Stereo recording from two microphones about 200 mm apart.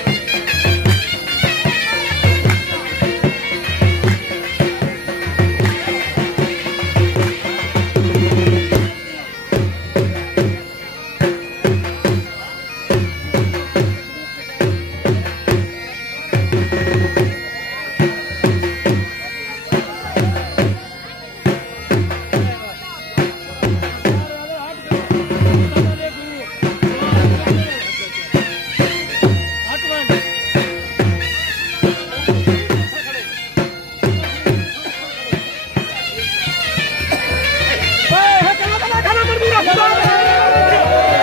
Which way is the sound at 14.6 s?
45° left (ahead or behind).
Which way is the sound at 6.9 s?
40° left (ahead or behind).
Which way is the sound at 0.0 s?
50° left (ahead or behind).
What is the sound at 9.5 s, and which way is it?
Bagpipes, 45° left (ahead or behind).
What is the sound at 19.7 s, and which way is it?
Bagpipes, 45° left (ahead or behind).